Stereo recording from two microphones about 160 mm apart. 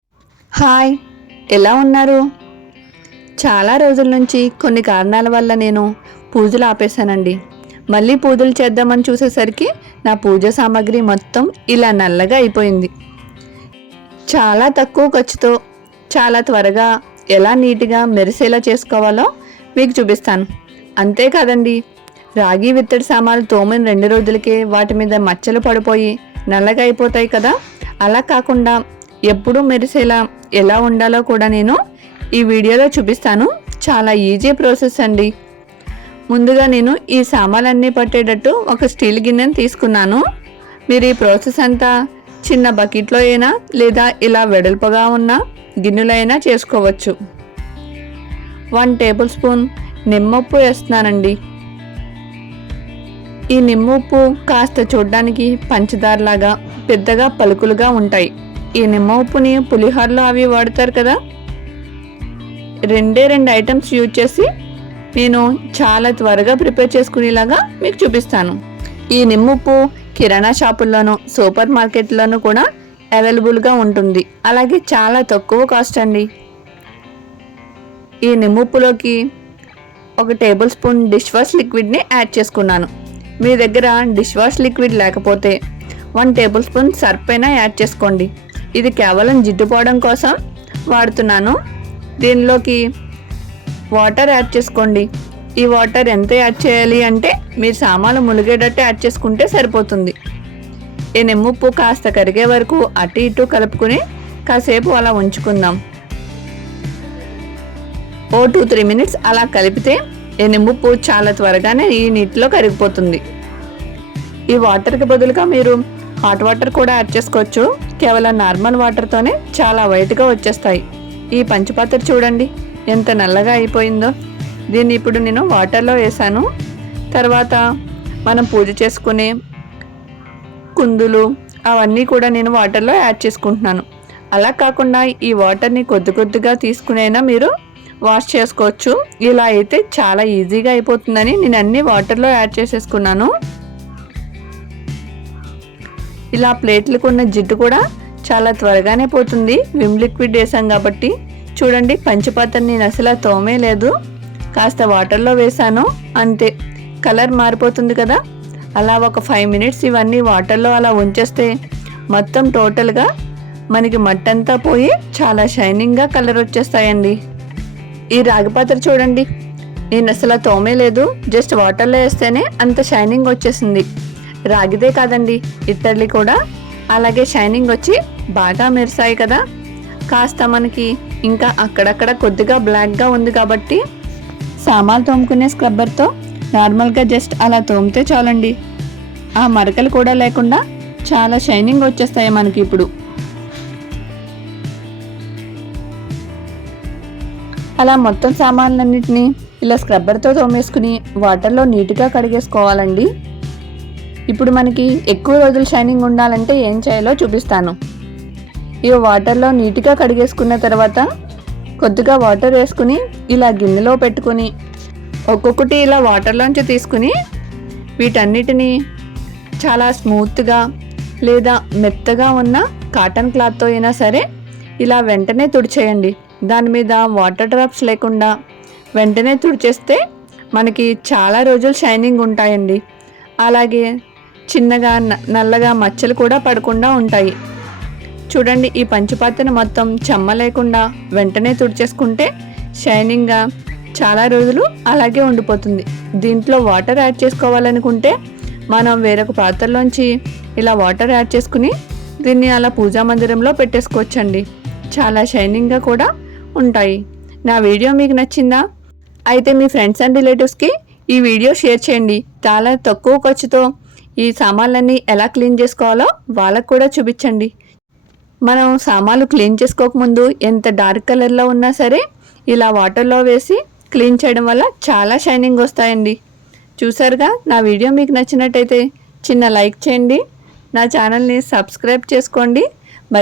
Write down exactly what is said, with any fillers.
Hi, ఎలా ఉన్నారు? చాలా రోజుల నుంచి కొన్ని కారణాల వల్ల నేను పూజలు ఆపేశానండి. మళ్ళీ పూజలు చేద్దామని చూసేసరికి నా పూజ సామాగ్రి మొత్తం ఇలా నల్లగా అయిపోయింది. చాలా తక్కువ ఖర్చుతో చాలా త్వరగా ఎలా నీట్గా మెరిసేలా చేసుకోవాలో మీకు చూపిస్తాను. అంతేకాదండి, రాగి విత్తడి సామాన్లు తోమిన రెండు రోజులకే వాటి మీద మచ్చలు పడిపోయి నల్లగా అయిపోతాయి కదా, అలా కాకుండా ఎప్పుడూ మెరిసేలా ఎలా ఉండాలో కూడా నేను ఈ వీడియోలో చూపిస్తాను. చాలా ఈజీ ప్రాసెస్ అండి. ముందుగా నేను ఈ సామాన్లన్నీ పట్టేటట్టు ఒక స్టీల్ గిన్నెని తీసుకున్నాను. మీరు ఈ ప్రాసెస్ అంతా చిన్న బకెట్లో అయినా లేదా ఇలా వెడల్పుగా ఉన్న గిన్నెలో అయినా చేసుకోవచ్చు. వన్ టేబుల్ స్పూన్ నిమ్మప్పు వేస్తున్నానండి. ఈ నిమ్మప్పు కాస్త చూడడానికి పంచదారలాగా పెద్దగా పలుకులుగా ఉంటాయి. ఈ నిమ్మ ఉప్పుని పులిహోరలో అవి వాడతారు కదా. రెండే రెండు ఐటమ్స్ యూజ్ చేసి నేను చాలా త్వరగా ప్రిపేర్ చేసుకునేలాగా మీకు చూపిస్తాను. ఈ నిమ్మ ఉప్పు కిరాణా షాపుల్లోనూ సూపర్ మార్కెట్లోనూ కూడా అవైలబుల్గా ఉంటుంది. అలాగే చాలా తక్కువ కాస్ట్ అండి. ఈ నిమ్మ ఉప్పులోకి ఒక table spoon dish wash లిక్విడ్ని add చేసుకున్నాను. మీ దగ్గర డిష్ వాష్ లిక్విడ్ లేకపోతే వన్ టేబుల్ స్పూన్ సర్ఫ్ అయినా యాడ్ చేసుకోండి. ఇది కేవలం జిడ్డు పోవడం కోసం వాడుతున్నాను. దీనిలోకి వాటర్ యాడ్ చేసుకోండి. ఈ వాటర్ ఎంత యాడ్ చేయాలి అంటే మీరు సామాన్లు ములిగేటట్టు యాడ్ చేసుకుంటే సరిపోతుంది. ఈ నిమ్మప్పు కాస్త కరిగే వరకు అటు ఇటు కలుపుకొని కాసేపు అలా ఉంచుకుందాం. ఓ టూ త్రీ మినిట్స్ అలా కలిపితే ఈ నిమ్మప్పు చాలా త్వరగానే ఈ నీటిలో కరిగిపోతుంది. ఈ వాటర్కి బదులుగా మీరు హాట్ వాటర్ కూడా యాడ్ చేసుకోవచ్చు. కేవలం నార్మల్ వాటర్తోనే చాలా వైట్గా వచ్చేస్తాయి. ఈ పంచపాత్ర చూడండి ఎంత నల్లగా అయిపోయిందో. దీన్ని ఇప్పుడు నేను వాటర్లో వేసాను. తర్వాత మనం పూజ చేసుకునే కుందులు అవన్నీ కూడా నేను వాటర్లో యాడ్ చేసుకుంటున్నాను. అలా కాకుండా ఈ వాటర్ని కొద్ది కొద్దిగా తీసుకునైనా మీరు వాష్ చేసుకోవచ్చు. ఇలా అయితే చాలా ఈజీగా అయిపోతుందని నేను అన్ని వాటర్లో యాడ్ చేసేసుకున్నాను. ఇలా ప్లేట్లకు ఉన్న జిడ్డు కూడా చాలా త్వరగానే పోతుంది. విమ్ లిక్విడ్ వేసాం కాబట్టి. చూడండి, పంచపాత్రని నేను అసలు తోమే లేదు, కాస్త వాటర్లో వేసాను అంతే. కలర్ మారిపోతుంది కదా. అలా ఒక ఫైవ్ మినిట్స్ ఇవన్నీ వాటర్లో అలా ఉంచేస్తే మొత్తం టోటల్గా మనకి మట్టంతా పోయి చాలా షైనింగ్గా కలర్ వచ్చేస్తాయండి. ఈ రాగి పాత్ర చూడండి, నేను అసలు తోమే లేదు, జస్ట్ వాటర్లో వేస్తేనే అంత షైనింగ్ వచ్చేసింది. రాగిదే కాదండి, ఇత్తడి కూడా అలాగే షైనింగ్ వచ్చి బాగా మెరిసాయి కదా. కాస్త మనకి ఇంకా అక్కడక్కడ కొద్దిగా బ్లాక్గా ఉంది కాబట్టి సామాన్లు తోముకునే స్క్రబ్బర్తో నార్మల్గా జస్ట్ అలా తోమితే చాలండి. ఆ మరకలు కూడా లేకుండా చాలా షైనింగ్ వచ్చేస్తాయి మనకి. ఇప్పుడు అలా మొత్తం సామాన్లన్నింటినీ ఇలా స్క్రబ్బర్తో తోమేసుకుని వాటర్లో నీట్గా కడిగేసుకోవాలండి. ఇప్పుడు మనకి ఎక్కువ రోజులు షైనింగ్ ఉండాలంటే ఏం చేయాలో చూపిస్తాను. ఈ వాటర్లో నీట్గా కడిగేసుకున్న తర్వాత కొద్దిగా వాటర్ వేసుకుని ఇలా గిన్నెలో పెట్టుకుని ఒక్కొక్కటి ఇలా వాటర్లోంచి తీసుకుని వీటన్నిటినీ చాలా స్మూత్గా లేదా మెత్తగా ఉన్న కాటన్ క్లాత్తో అయినా సరే ఇలా వెంటనే తుడిచేయండి. దాని మీద వాటర్ డ్రాప్స్ లేకుండా వెంటనే తుడిచేస్తే మనకి చాలా రోజులు షైనింగ్ ఉంటాయండి. అలాగే చిన్నగా నల్లగా మచ్చలు కూడా పడకుండా ఉంటాయి. చూడండి, ఈ పంచపాత్రను మొత్తం చెమ్మ లేకుండా వెంటనే తుడిచేసుకుంటే షైనింగ్గా చాలా రోజులు అలాగే ఉండిపోతుంది. దీంట్లో వాటర్ యాడ్ చేసుకోవాలనుకుంటే మనం వేరొక పాత్రలోంచి ఇలా వాటర్ యాడ్ చేసుకుని దీన్ని అలా పూజా మందిరంలో పెట్టేసుకోవచ్చండి. చాలా షైనింగ్గా కూడా ఉంటాయి. నా వీడియో మీకు నచ్చిందా? అయితే మీ ఫ్రెండ్స్ అండ్ రిలేటివ్స్కి ఈ వీడియో షేర్ చేయండి. చాలా తక్కువ ఖర్చుతో ఈ సామాన్లన్నీ ఎలా క్లీన్ చేసుకోవాలో వాళ్ళకు కూడా చూపించండి. మనం సామాన్లు క్లీన్ చేసుకోకముందు ఎంత డార్క్ కలర్లో ఉన్నా సరే ఇలా వాటర్లో వేసి క్లీన్ చేయడం వల్ల చాలా షైనింగ్ వస్తాయండి. చూసారుగా, నా వీడియో మీకు నచ్చినట్టయితే చిన్న లైక్ చేయండి. నా ఛానల్ని సబ్స్క్రైబ్ చేసుకోండి.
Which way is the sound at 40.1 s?
40° right (ahead or behind).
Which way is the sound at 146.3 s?
50° right (ahead or behind).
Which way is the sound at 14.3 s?
55° right (ahead or behind).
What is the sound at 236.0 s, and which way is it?
Speech, 45° right (ahead or behind).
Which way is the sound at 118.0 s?
45° right (ahead or behind).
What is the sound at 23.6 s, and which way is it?
Speech, 45° right (ahead or behind).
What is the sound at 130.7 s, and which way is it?
Speech, 45° right (ahead or behind).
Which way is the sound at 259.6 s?
45° right (ahead or behind).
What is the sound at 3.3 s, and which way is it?
Speech, 55° right (ahead or behind).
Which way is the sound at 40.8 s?
50° right (ahead or behind).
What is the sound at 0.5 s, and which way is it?
Speech, 55° right (ahead or behind).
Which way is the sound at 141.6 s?
45° right (ahead or behind).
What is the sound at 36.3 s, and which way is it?
Speech, 50° right (ahead or behind).